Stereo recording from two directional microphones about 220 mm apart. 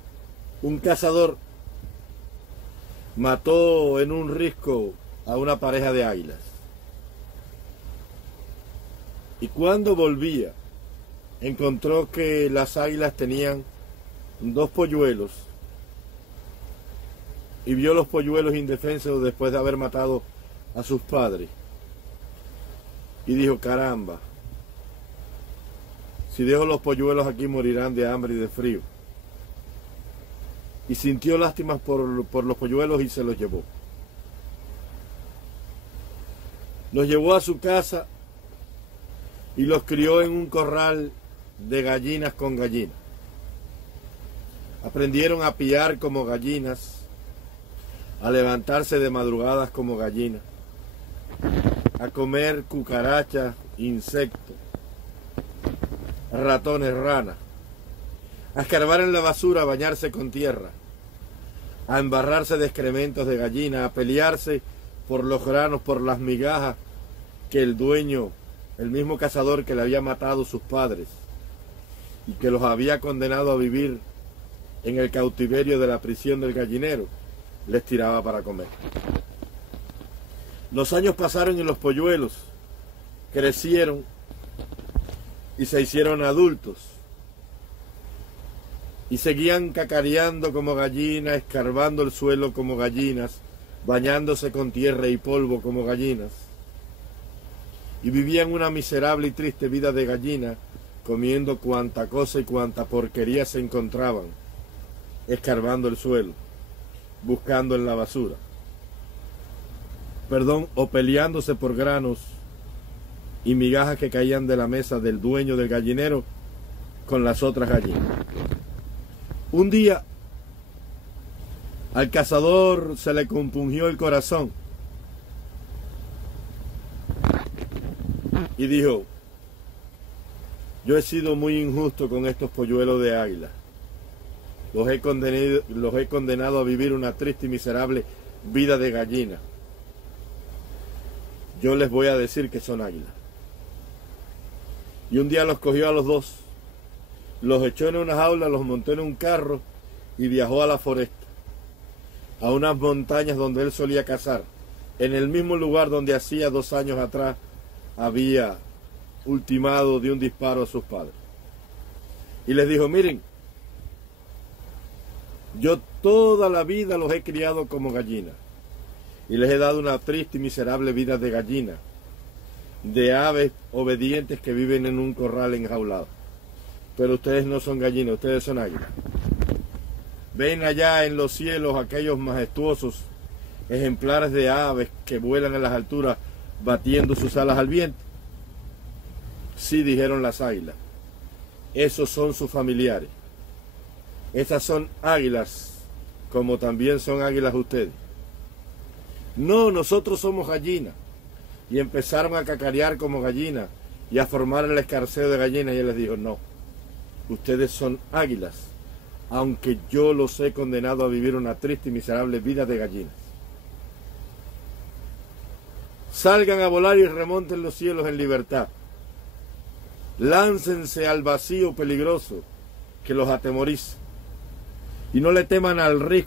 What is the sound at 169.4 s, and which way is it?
Speech, 15° left (ahead or behind).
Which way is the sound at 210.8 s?
15° left (ahead or behind).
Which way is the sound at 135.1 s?
15° left (ahead or behind).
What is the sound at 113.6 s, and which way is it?
Speech, 15° left (ahead or behind).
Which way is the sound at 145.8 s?
15° left (ahead or behind).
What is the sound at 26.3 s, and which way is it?
Speech, 20° left (ahead or behind).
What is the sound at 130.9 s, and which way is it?
Speech, 15° left (ahead or behind).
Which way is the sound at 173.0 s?
10° left (ahead or behind).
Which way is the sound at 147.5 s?
15° left (ahead or behind).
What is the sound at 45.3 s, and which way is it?
Speech, 20° left (ahead or behind).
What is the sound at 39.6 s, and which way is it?
Speech, 20° left (ahead or behind).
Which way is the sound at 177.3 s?
15° left (ahead or behind).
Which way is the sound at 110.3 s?
20° left (ahead or behind).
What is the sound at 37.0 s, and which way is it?
A man's voice, 15° left (ahead or behind).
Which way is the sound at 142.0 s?
15° left (ahead or behind).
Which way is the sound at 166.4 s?
15° left (ahead or behind).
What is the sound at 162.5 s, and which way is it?
Speech, 15° left (ahead or behind).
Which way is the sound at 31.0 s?
20° left (ahead or behind).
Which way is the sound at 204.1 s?
15° left (ahead or behind).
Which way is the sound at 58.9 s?
15° left (ahead or behind).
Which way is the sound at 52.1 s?
20° left (ahead or behind).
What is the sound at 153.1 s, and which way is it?
A man's voice, 15° left (ahead or behind).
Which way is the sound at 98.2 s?
15° left (ahead or behind).